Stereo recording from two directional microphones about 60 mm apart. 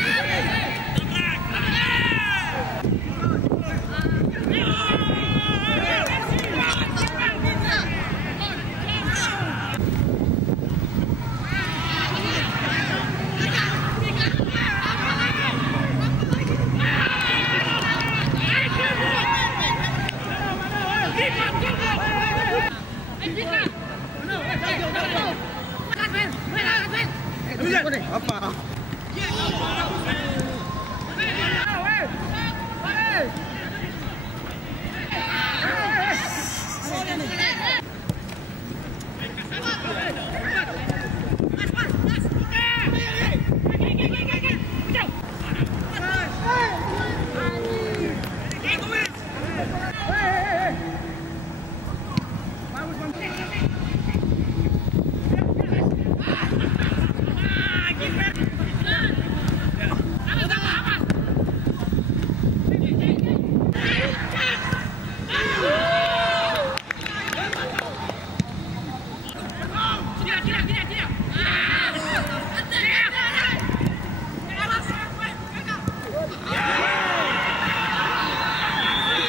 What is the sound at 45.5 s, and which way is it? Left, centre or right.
Honk, centre.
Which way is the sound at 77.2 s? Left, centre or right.
Centre.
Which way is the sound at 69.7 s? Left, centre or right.
Right.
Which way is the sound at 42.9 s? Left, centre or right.
Right.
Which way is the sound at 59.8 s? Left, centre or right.
Right.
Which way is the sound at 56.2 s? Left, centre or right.
Right.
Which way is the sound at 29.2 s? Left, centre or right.
Centre.